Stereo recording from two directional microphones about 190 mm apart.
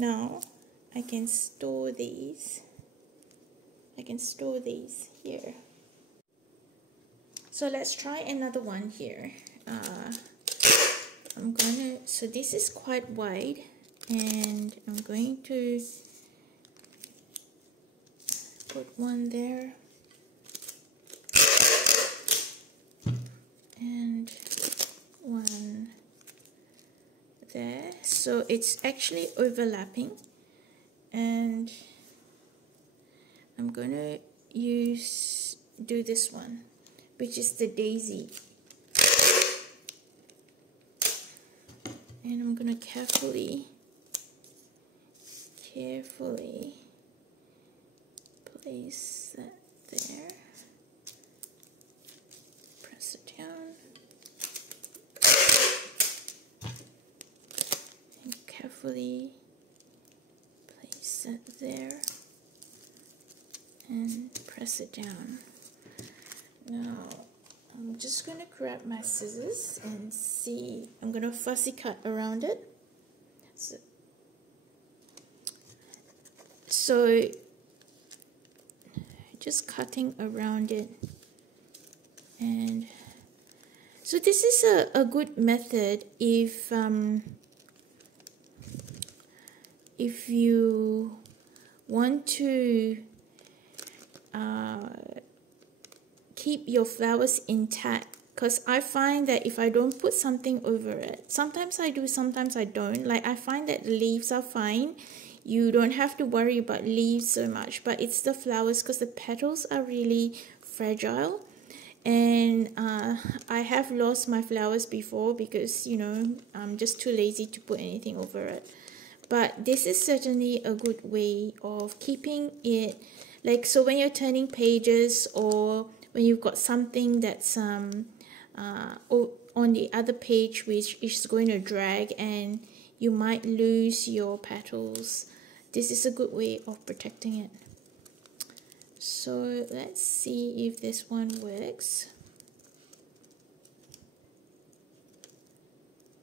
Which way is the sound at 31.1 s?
65° right (ahead or behind).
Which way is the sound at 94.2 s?
50° right (ahead or behind).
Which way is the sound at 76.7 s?
45° right (ahead or behind).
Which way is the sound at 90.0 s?
50° right (ahead or behind).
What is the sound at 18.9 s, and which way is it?
Speech, 55° right (ahead or behind).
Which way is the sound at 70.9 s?
40° right (ahead or behind).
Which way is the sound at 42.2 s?
50° right (ahead or behind).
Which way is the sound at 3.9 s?
35° right (ahead or behind).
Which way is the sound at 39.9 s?
45° right (ahead or behind).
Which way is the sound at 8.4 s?
45° right (ahead or behind).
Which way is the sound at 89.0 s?
45° right (ahead or behind).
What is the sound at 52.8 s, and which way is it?
Whispering, 55° right (ahead or behind).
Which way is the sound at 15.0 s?
55° right (ahead or behind).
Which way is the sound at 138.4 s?
50° right (ahead or behind).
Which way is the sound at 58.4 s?
60° right (ahead or behind).